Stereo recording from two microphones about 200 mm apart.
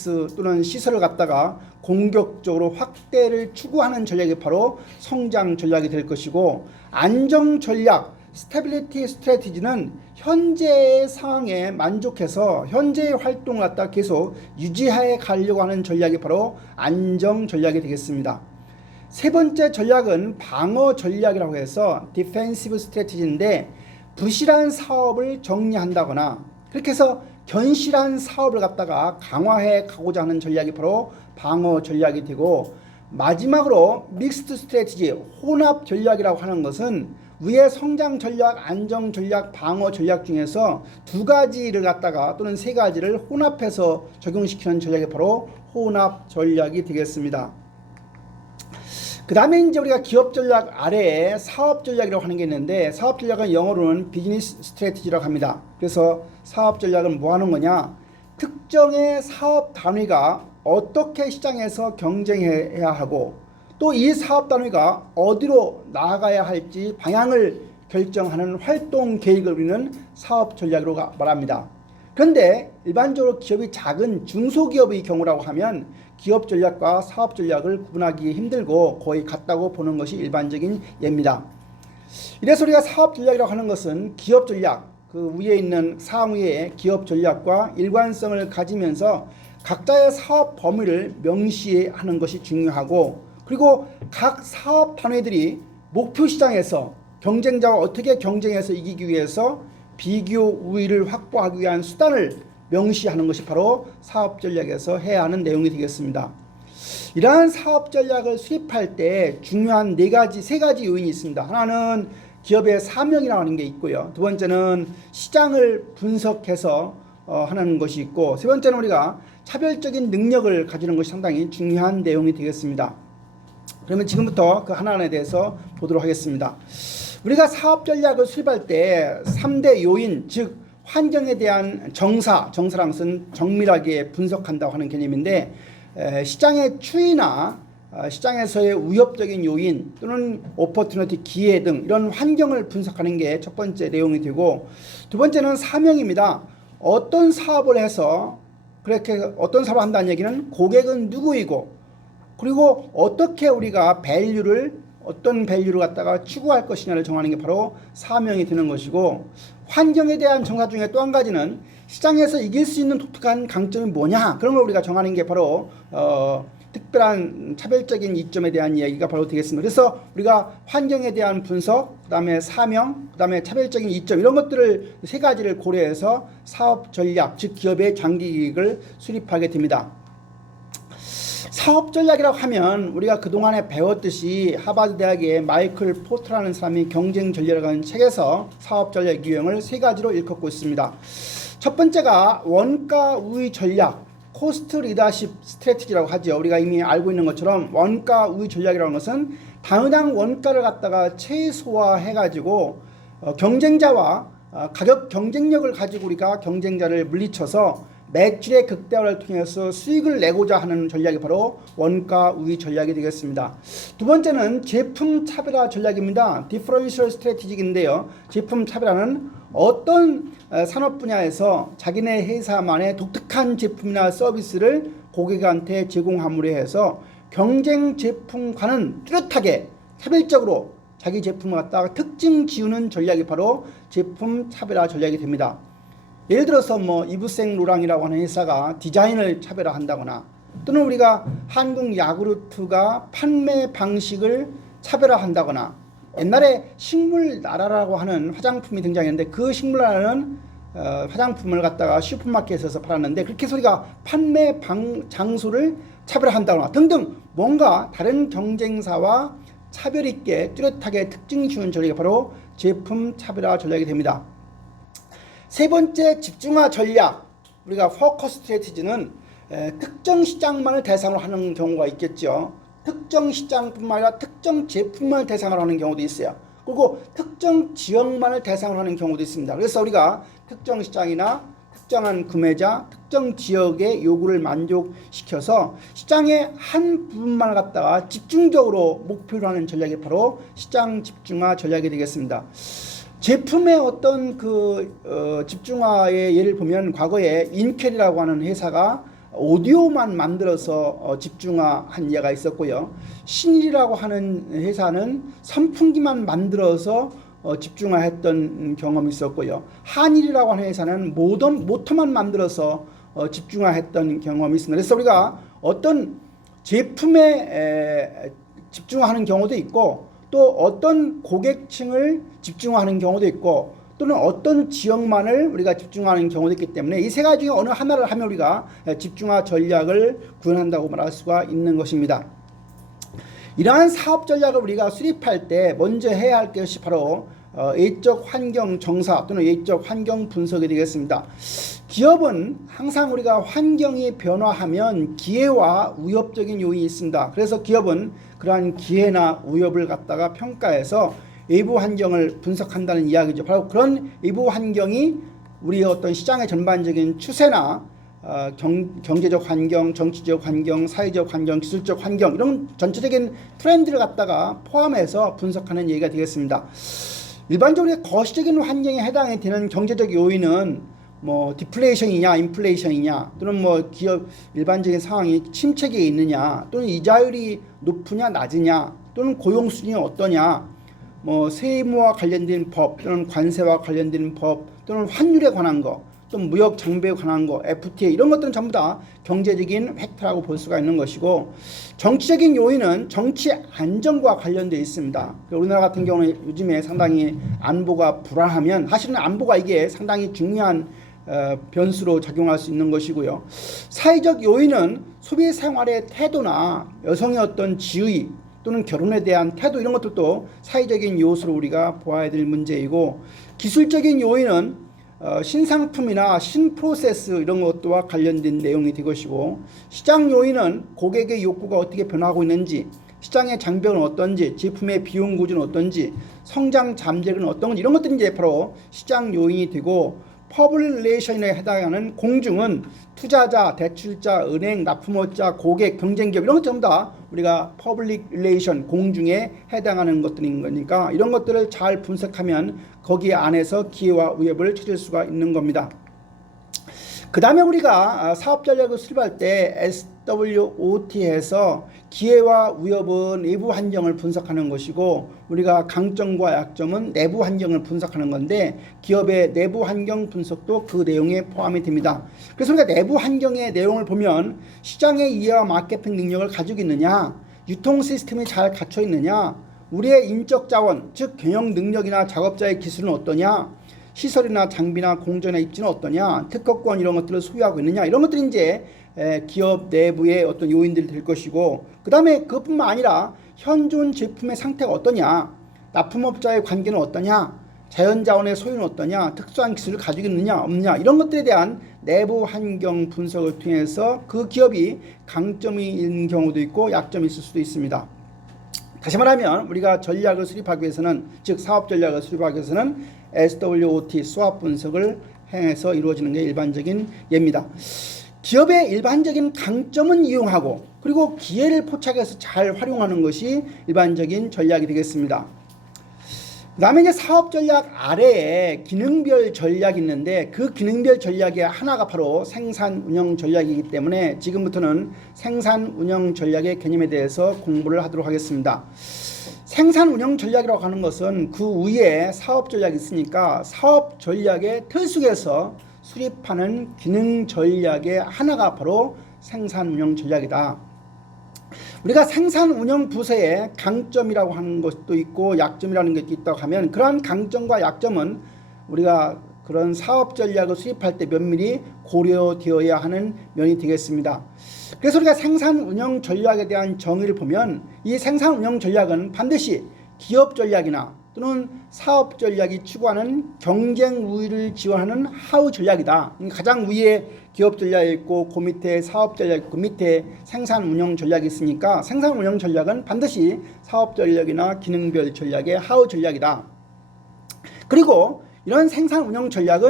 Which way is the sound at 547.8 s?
75° right (ahead or behind).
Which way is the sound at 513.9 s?
70° right (ahead or behind).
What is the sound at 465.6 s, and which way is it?
Speech, 70° right (ahead or behind).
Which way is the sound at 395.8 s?
70° right (ahead or behind).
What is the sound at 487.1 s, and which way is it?
Speech, 75° right (ahead or behind).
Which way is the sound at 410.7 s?
75° right (ahead or behind).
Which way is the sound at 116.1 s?
55° right (ahead or behind).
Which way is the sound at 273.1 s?
70° right (ahead or behind).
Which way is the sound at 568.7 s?
75° right (ahead or behind).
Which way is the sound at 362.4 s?
80° right.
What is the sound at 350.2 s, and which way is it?
A man's voice, 70° right (ahead or behind).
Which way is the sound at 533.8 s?
80° right.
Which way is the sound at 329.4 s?
60° right (ahead or behind).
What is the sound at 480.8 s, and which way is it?
A man's voice, 55° right (ahead or behind).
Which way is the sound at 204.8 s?
60° right (ahead or behind).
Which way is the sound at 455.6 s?
75° right (ahead or behind).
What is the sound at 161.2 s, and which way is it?
A man's voice, 60° right (ahead or behind).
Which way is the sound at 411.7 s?
35° right (ahead or behind).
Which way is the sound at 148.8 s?
60° right (ahead or behind).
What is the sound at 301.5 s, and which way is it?
Speech, 65° right (ahead or behind).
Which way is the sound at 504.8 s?
55° right (ahead or behind).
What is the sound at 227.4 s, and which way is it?
Speech, 55° right (ahead or behind).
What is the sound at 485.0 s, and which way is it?
Speech, 70° right (ahead or behind).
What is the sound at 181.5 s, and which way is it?
A man's voice, 55° right (ahead or behind).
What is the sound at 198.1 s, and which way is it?
Speech, 50° right (ahead or behind).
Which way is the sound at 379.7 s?
75° right (ahead or behind).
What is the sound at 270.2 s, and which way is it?
Speech, 60° right (ahead or behind).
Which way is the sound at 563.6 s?
80° right.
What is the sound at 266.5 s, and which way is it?
Speech, 75° right (ahead or behind).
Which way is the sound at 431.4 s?
60° right (ahead or behind).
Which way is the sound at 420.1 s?
65° right (ahead or behind).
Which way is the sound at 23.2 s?
50° right (ahead or behind).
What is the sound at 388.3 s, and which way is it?
A woman's voice, 65° right (ahead or behind).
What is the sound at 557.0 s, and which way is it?
Speech, 60° right (ahead or behind).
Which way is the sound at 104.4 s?
50° right (ahead or behind).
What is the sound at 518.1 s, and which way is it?
A man's voice, 55° right (ahead or behind).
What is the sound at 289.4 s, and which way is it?
Speech, 55° right (ahead or behind).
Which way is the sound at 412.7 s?
65° right (ahead or behind).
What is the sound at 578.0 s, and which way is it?
Speech, 85° right.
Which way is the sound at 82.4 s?
50° right (ahead or behind).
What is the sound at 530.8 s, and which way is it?
A man's voice, 85° right.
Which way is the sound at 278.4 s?
60° right (ahead or behind).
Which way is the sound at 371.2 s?
65° right (ahead or behind).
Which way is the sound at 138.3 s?
50° right (ahead or behind).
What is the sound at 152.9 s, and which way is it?
A man's voice, 60° right (ahead or behind).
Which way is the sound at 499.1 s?
80° right.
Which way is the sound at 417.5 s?
60° right (ahead or behind).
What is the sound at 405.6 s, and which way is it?
Speech, 75° right (ahead or behind).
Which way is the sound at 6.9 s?
55° right (ahead or behind).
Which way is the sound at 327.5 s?
65° right (ahead or behind).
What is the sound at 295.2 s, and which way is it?
Speech, 60° right (ahead or behind).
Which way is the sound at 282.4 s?
70° right (ahead or behind).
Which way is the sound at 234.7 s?
60° right (ahead or behind).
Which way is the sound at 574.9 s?
55° right (ahead or behind).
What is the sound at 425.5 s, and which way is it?
Speech, 60° right (ahead or behind).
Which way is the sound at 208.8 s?
50° right (ahead or behind).